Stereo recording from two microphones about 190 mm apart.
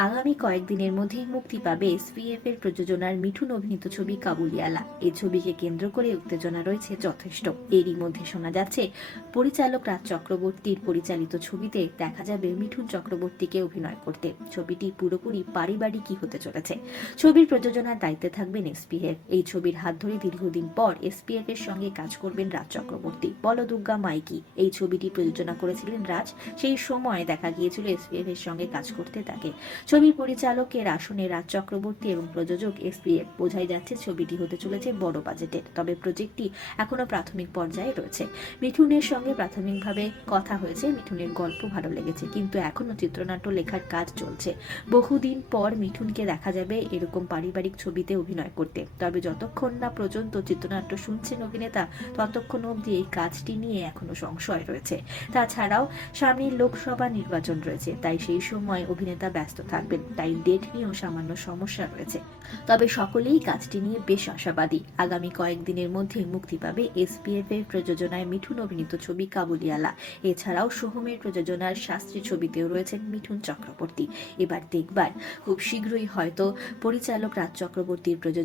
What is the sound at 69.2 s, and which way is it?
A woman's voice, 10° left (ahead or behind).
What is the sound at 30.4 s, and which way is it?
Speech, 5° left (ahead or behind).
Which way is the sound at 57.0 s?
5° left (ahead or behind).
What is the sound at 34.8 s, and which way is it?
A woman's voice, 5° left (ahead or behind).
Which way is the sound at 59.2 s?
10° left (ahead or behind).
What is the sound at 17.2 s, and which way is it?
Speech, 5° left (ahead or behind).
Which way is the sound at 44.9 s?
5° left (ahead or behind).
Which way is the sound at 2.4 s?
10° left (ahead or behind).